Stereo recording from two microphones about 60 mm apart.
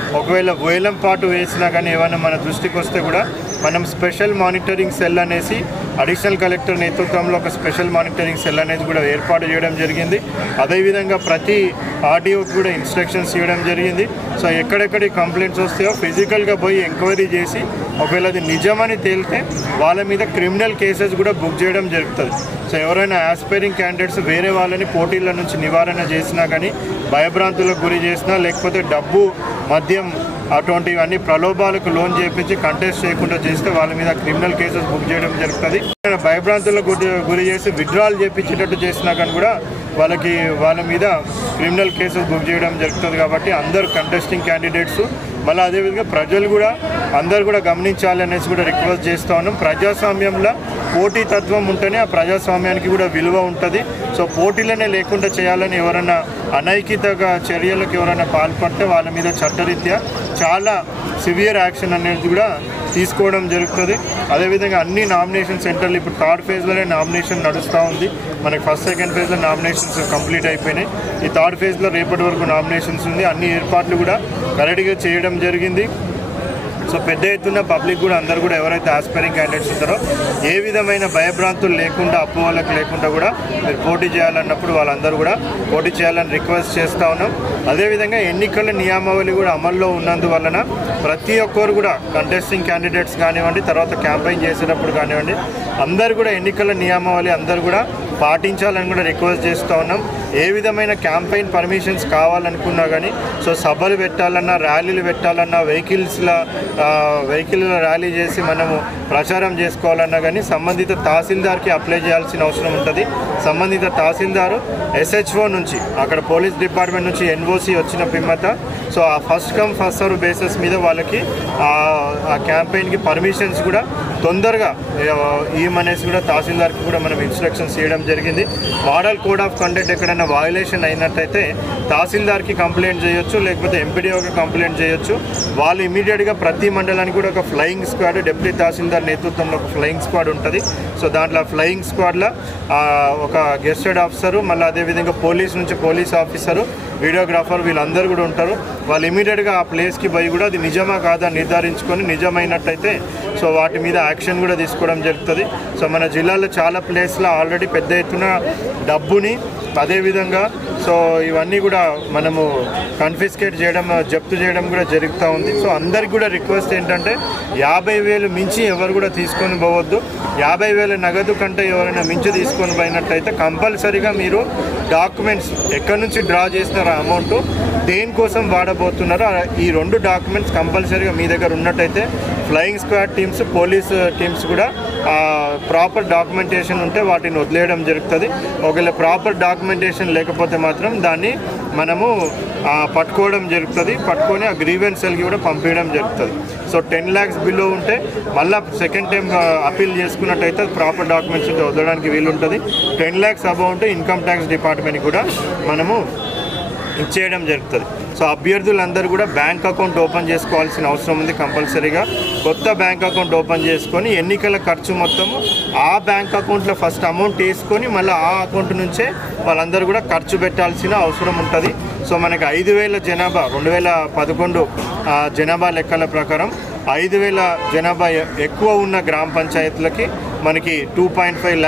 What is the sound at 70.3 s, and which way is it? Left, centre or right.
Speech, centre.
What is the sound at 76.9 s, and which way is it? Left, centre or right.
Speech, centre.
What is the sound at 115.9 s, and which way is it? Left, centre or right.
Speech, centre.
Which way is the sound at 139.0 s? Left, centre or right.
Centre.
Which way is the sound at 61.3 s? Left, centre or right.
Centre.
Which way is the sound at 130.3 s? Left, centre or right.
Centre.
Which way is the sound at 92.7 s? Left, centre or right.
Centre.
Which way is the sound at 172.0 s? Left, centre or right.
Centre.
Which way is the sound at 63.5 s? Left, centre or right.
Centre.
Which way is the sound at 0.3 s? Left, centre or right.
Centre.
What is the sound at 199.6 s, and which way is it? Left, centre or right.
Speech, centre.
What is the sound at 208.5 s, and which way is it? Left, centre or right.
Speech, centre.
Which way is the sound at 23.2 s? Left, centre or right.
Centre.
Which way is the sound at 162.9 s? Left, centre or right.
Centre.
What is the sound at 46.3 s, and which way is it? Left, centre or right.
A man's voice, centre.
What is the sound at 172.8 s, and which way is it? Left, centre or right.
Speech, centre.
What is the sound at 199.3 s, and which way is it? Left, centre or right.
Speech, centre.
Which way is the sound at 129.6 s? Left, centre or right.
Centre.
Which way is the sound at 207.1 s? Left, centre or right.
Centre.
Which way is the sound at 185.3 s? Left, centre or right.
Centre.